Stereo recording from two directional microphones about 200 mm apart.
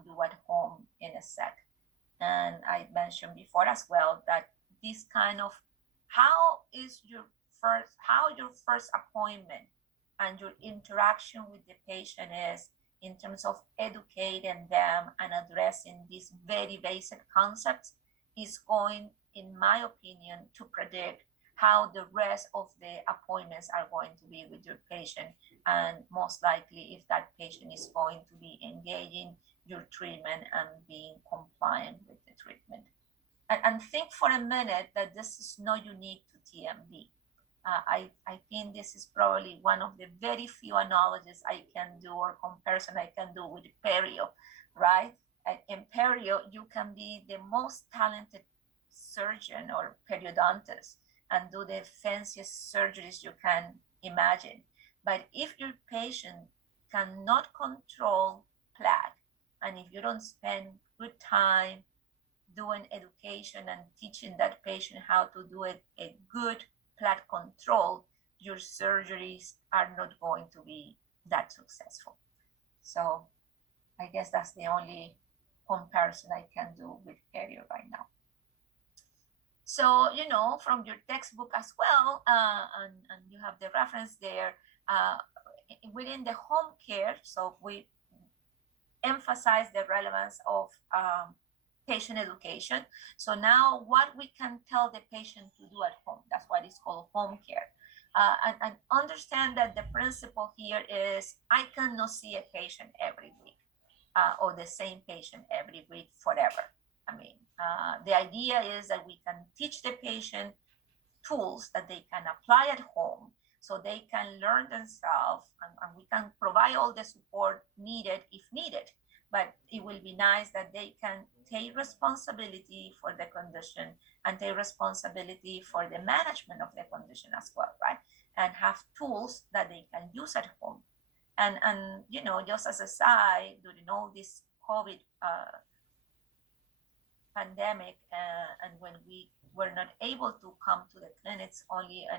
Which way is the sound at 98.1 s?
35° left (ahead or behind).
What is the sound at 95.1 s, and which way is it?
A woman's voice, 35° left (ahead or behind).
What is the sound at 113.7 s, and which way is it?
A woman's voice, 35° left (ahead or behind).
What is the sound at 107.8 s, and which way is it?
A woman's voice, 30° left (ahead or behind).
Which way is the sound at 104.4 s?
30° left (ahead or behind).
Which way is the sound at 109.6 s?
35° left (ahead or behind).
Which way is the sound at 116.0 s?
30° left (ahead or behind).